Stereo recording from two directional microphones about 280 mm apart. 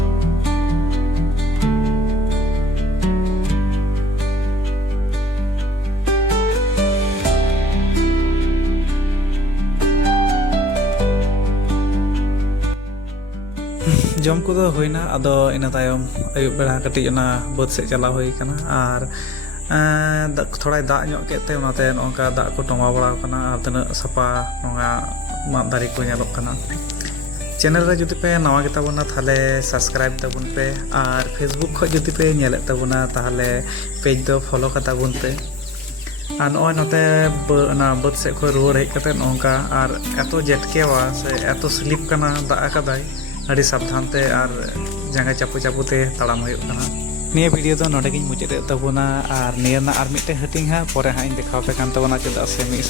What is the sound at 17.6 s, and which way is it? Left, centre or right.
Speech, right.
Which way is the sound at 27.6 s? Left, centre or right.
Right.